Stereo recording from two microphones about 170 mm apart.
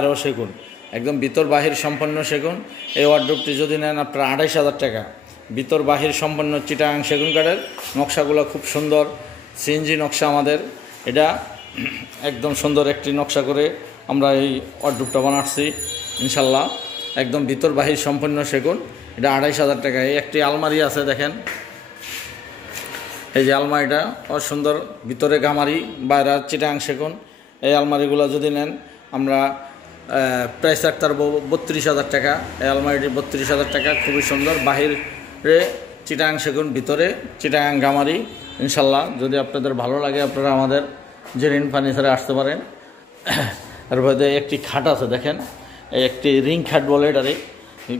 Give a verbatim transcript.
আরও সেগুন, একদম ভিতর বাহির সম্পন্ন সেগুন। এই ওয়ার্ডরোবটি যদি নেন আপনার আড়াইশ হাজার টাকা। ভিতর বাহির সম্পন্ন চিটাগাং সেগুন কাঠের, নকশাগুলো খুব সুন্দর, সিএনজি নকশা আমাদের। এটা একদম সুন্দর একটি নকশা করে আমরা এই ওয়ার্ডরোবটা বানাচ্ছি ইনশাল্লাহ। একদম ভিতর বাহির সম্পন্ন সেগুন, এটা আড়াইশ হাজার টাকা। এই একটি আলমারি আছে দেখেন, এই যে আলমারিটা সুন্দর, ভিতরে গামারি, বাইরে চিটাগাং সেগুন। এই আলমারিগুলো যদি নেন আমরা প্রাইস রাখতে পারবো বত্রিশ হাজার টাকা। এই আলমারিটি বত্রিশ হাজার টাকা, খুবই সুন্দর, বাহিরে চিটাগাং সেগুন, ভিতরে চিটাগাং গামারি ইনশাল্লাহ। যদি আপনাদের ভালো লাগে আপনারা আমাদের জেরিন ফার্নিচারে আসতে পারেন। এরপরে একটি খাট আছে দেখেন, এই একটি রিং খাট বলে এটারে,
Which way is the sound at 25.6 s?
5° left (ahead or behind).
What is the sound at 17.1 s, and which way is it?
A man's voice, centre (ahead or behind).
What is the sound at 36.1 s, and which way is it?
A man's voice, 5° left (ahead or behind).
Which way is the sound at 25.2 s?
20° left (ahead or behind).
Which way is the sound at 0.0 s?
Centre (ahead or behind).